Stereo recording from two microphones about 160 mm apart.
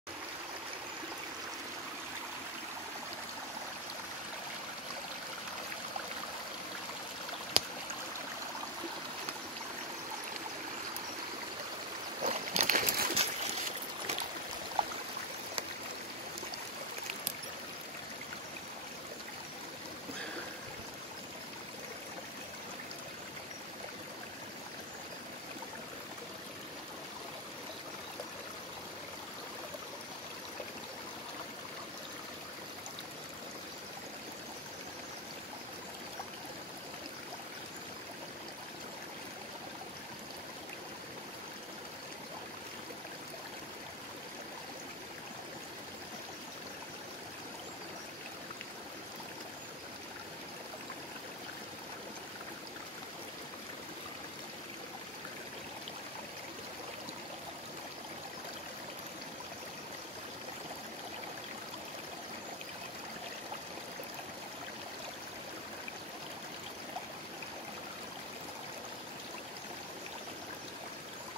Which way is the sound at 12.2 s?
50° right (ahead or behind).